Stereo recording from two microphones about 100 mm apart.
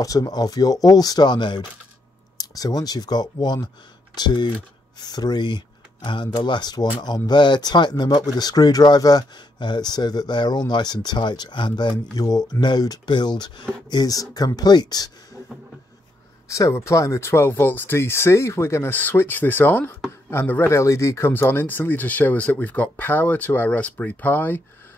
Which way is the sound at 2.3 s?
40° left (ahead or behind).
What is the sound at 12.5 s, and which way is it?
Speech, 45° left (ahead or behind).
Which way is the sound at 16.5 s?
30° left (ahead or behind).